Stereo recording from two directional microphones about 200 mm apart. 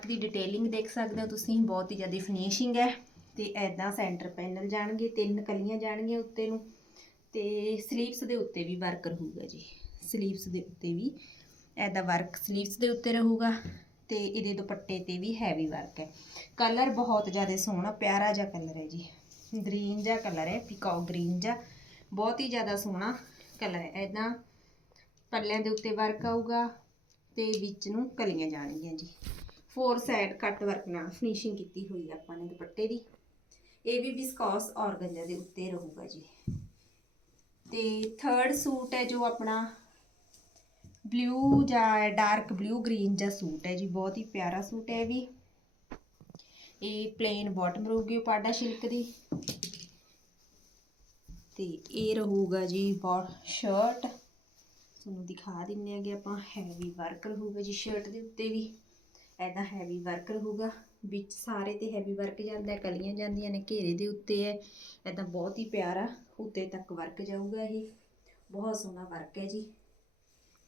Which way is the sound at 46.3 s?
25° left (ahead or behind).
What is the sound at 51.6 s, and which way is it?
A woman's voice, centre (ahead or behind).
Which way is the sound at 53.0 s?
20° left (ahead or behind).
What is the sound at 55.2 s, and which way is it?
Speech, 30° left (ahead or behind).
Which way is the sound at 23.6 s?
Centre (ahead or behind).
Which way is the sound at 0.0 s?
15° left (ahead or behind).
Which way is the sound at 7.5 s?
5° left (ahead or behind).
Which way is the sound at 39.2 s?
25° left (ahead or behind).